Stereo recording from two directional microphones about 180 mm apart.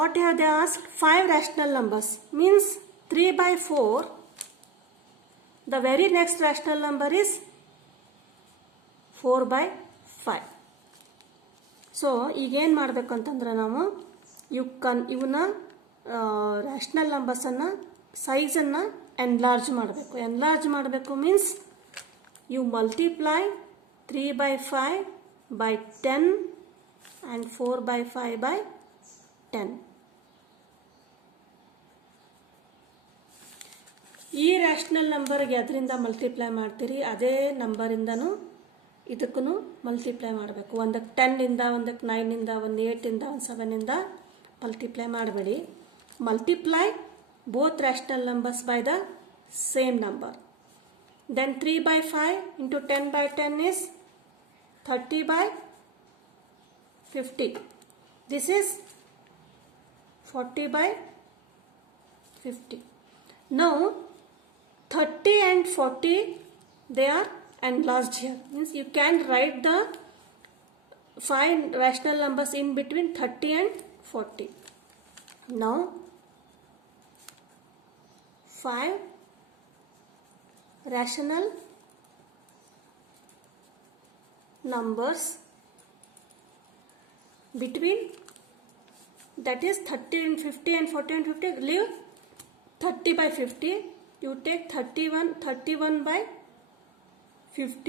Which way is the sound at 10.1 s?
15° right (ahead or behind).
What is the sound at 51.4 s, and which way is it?
A woman's voice, 30° right (ahead or behind).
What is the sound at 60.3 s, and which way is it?
A woman's voice, 20° right (ahead or behind).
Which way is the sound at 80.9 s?
20° right (ahead or behind).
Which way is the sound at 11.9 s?
20° right (ahead or behind).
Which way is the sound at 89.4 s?
20° right (ahead or behind).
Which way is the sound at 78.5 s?
20° right (ahead or behind).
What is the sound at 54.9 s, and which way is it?
A woman's voice, 25° right (ahead or behind).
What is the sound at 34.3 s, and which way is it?
A woman's voice, 35° right (ahead or behind).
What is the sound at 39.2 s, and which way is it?
A woman's voice, 35° right (ahead or behind).